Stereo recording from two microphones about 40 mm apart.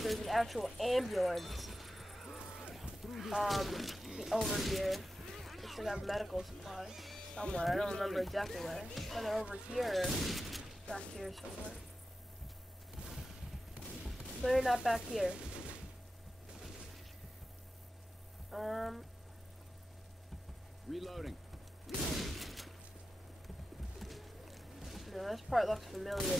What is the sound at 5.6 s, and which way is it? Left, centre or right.
Music, centre.